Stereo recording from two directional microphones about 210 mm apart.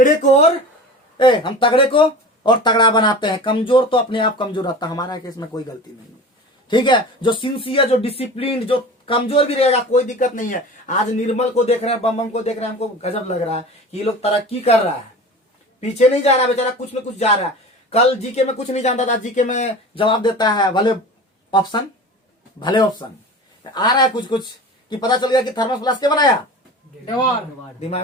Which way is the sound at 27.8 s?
30° left (ahead or behind).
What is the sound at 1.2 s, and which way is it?
Speech, 20° left (ahead or behind).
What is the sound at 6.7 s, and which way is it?
Speech, 20° left (ahead or behind).